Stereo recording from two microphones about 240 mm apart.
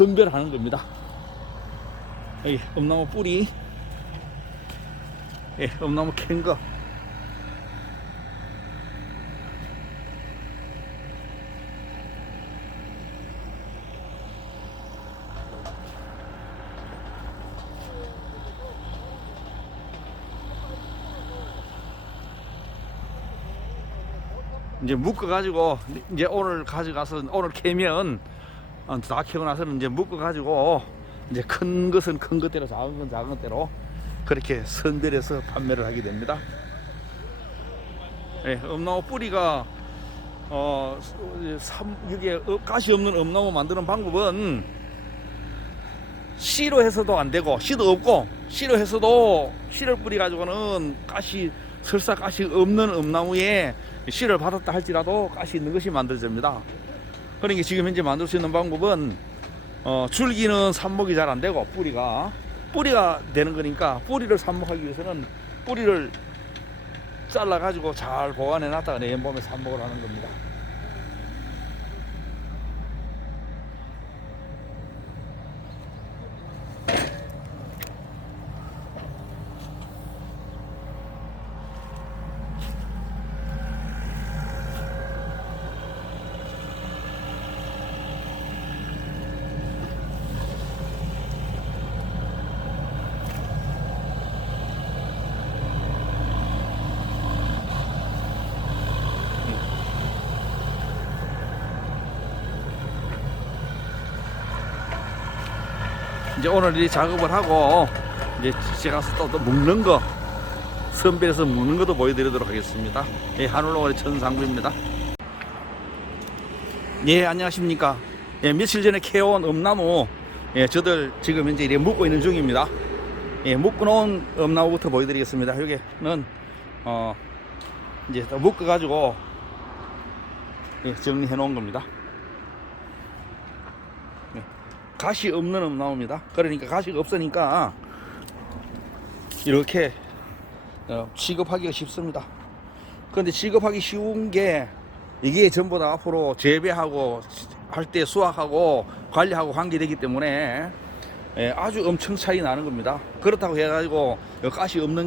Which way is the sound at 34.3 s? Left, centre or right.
Centre.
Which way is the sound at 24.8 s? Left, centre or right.
Centre.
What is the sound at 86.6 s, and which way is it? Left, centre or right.
Vehicle, right.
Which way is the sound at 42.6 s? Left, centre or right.
Centre.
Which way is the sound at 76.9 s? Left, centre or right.
Left.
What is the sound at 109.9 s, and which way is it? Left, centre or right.
Speech, centre.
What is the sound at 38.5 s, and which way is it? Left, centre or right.
Speech, centre.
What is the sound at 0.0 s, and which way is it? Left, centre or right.
Speech, left.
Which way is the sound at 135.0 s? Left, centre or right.
Centre.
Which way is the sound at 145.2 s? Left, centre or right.
Centre.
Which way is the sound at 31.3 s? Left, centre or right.
Centre.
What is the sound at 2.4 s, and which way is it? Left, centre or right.
Speech, right.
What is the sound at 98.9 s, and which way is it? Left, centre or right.
Vehicle, right.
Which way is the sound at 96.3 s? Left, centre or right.
Right.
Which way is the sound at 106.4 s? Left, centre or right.
Centre.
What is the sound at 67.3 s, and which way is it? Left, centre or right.
Speech, centre.